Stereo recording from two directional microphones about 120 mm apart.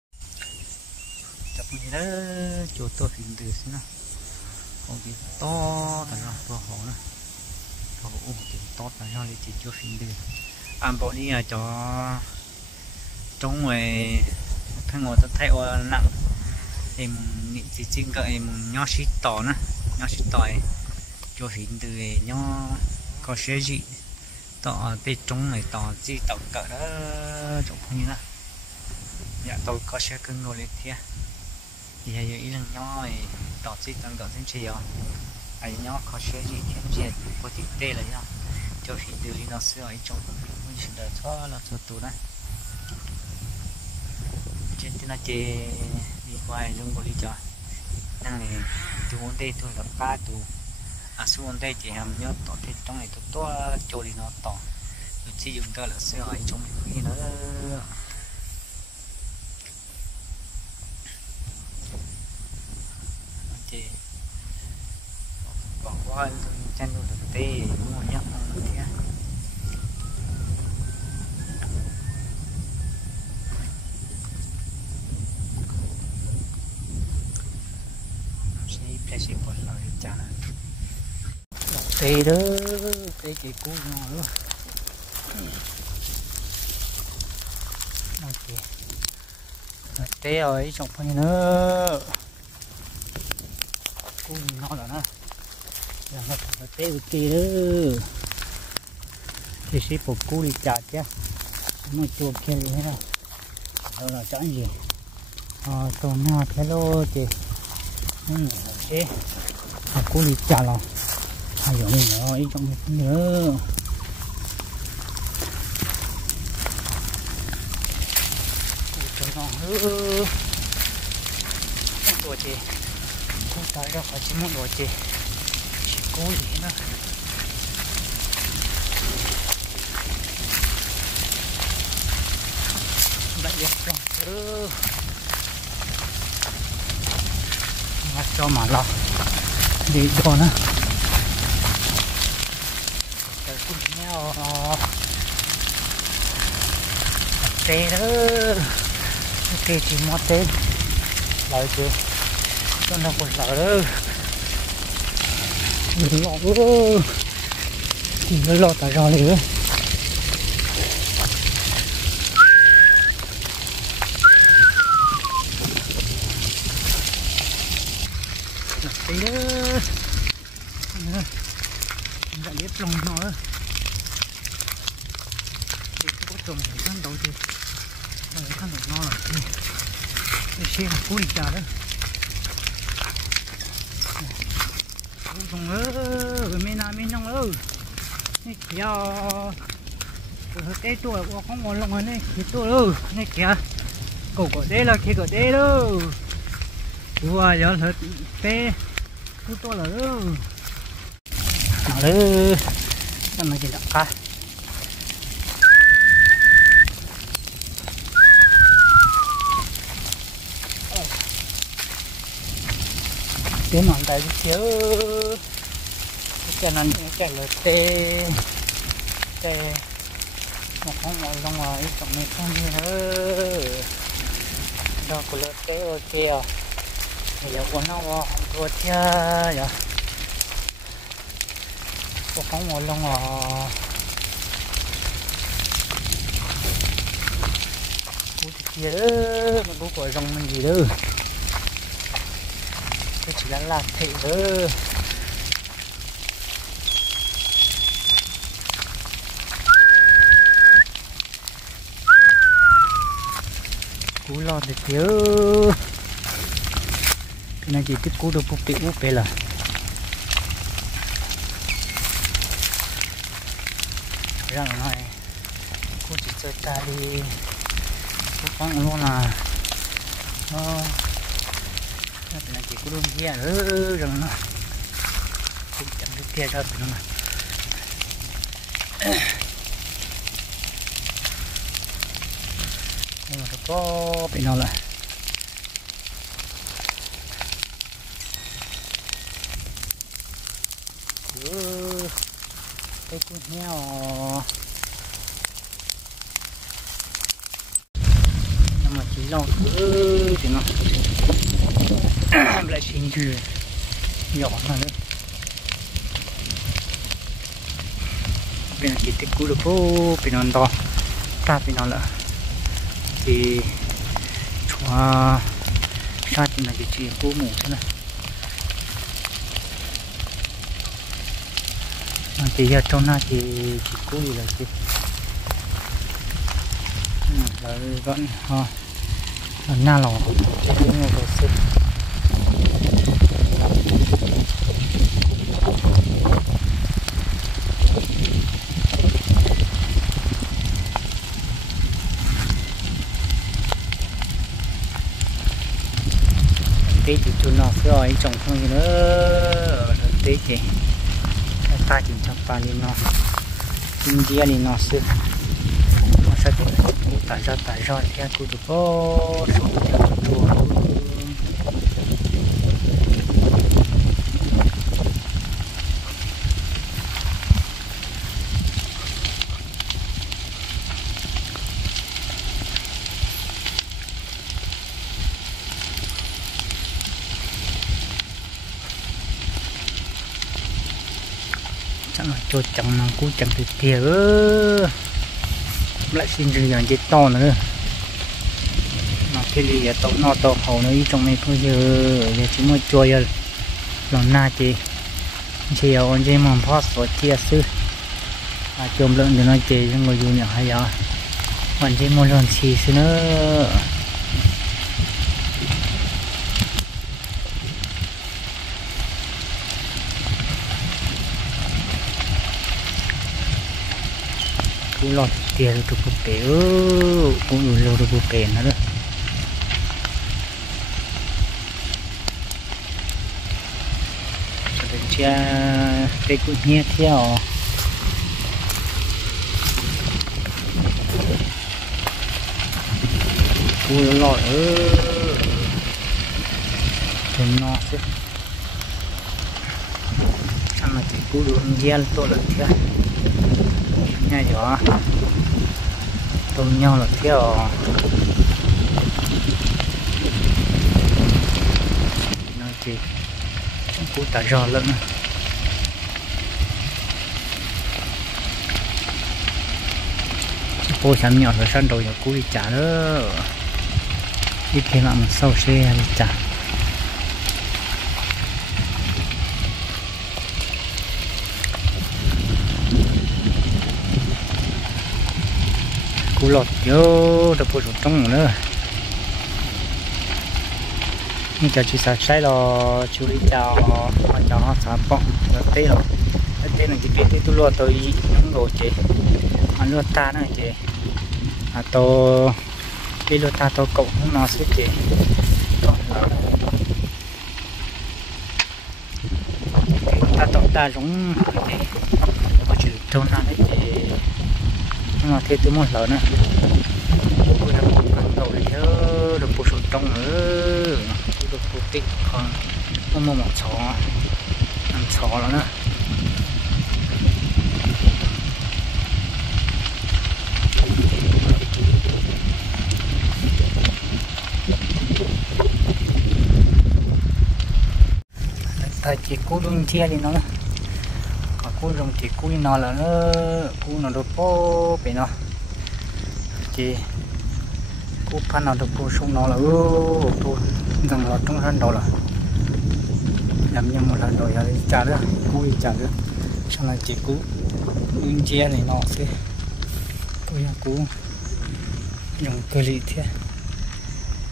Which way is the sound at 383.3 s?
15° left (ahead or behind).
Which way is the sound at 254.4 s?
15° left (ahead or behind).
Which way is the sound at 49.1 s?
Centre (ahead or behind).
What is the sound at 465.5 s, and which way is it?
Speech, 15° left (ahead or behind).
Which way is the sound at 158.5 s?
30° right (ahead or behind).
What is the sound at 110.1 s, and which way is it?
Speech, 30° right (ahead or behind).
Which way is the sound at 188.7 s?
15° right (ahead or behind).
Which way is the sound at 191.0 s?
30° right (ahead or behind).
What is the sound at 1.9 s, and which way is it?
Speech, 20° right (ahead or behind).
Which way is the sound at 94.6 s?
15° right (ahead or behind).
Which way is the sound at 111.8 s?
55° right (ahead or behind).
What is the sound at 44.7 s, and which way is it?
Speech, 5° right (ahead or behind).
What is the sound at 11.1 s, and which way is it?
Speech, 5° right (ahead or behind).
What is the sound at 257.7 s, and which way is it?
Speech, 10° left (ahead or behind).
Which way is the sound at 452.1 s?
20° left (ahead or behind).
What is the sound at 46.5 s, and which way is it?
Speech, 10° right (ahead or behind).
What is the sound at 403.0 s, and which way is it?
Speech, 5° left (ahead or behind).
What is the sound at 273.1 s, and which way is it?
Speech, 30° left (ahead or behind).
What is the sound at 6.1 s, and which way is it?
Speech, 45° right (ahead or behind).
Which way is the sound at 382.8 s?
Centre (ahead or behind).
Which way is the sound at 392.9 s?
15° left (ahead or behind).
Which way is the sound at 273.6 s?
15° left (ahead or behind).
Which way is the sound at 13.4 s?
10° right (ahead or behind).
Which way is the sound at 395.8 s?
25° left (ahead or behind).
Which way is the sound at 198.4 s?
15° right (ahead or behind).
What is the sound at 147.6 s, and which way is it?
Speech, 20° left (ahead or behind).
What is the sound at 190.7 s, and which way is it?
Speech, 15° right (ahead or behind).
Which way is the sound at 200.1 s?
35° right (ahead or behind).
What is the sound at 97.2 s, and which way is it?
Speech, 45° right (ahead or behind).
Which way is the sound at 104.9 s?
5° left (ahead or behind).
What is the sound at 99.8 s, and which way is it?
Speech, 10° right (ahead or behind).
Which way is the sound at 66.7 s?
5° right (ahead or behind).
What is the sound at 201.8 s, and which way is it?
Speech, centre (ahead or behind).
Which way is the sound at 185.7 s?
25° right (ahead or behind).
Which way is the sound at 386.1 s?
25° left (ahead or behind).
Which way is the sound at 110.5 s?
50° right (ahead or behind).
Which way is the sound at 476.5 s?
5° left (ahead or behind).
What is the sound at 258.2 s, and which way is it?
Speech, 30° left (ahead or behind).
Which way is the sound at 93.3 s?
90° right.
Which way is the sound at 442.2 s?
20° left (ahead or behind).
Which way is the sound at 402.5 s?
15° left (ahead or behind).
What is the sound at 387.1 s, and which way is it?
Speech, 10° left (ahead or behind).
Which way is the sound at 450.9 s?
Centre (ahead or behind).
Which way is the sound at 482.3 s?
30° left (ahead or behind).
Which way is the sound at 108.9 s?
60° right (ahead or behind).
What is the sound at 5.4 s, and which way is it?
Speech, 25° right (ahead or behind).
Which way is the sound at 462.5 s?
5° left (ahead or behind).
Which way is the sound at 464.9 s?
Centre (ahead or behind).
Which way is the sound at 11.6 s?
20° right (ahead or behind).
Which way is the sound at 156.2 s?
35° right (ahead or behind).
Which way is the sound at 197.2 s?
30° right (ahead or behind).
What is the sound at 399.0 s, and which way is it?
Speech, 15° left (ahead or behind).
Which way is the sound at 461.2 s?
5° left (ahead or behind).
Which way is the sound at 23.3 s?
Centre (ahead or behind).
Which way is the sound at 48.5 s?
20° left (ahead or behind).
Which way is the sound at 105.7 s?
35° right (ahead or behind).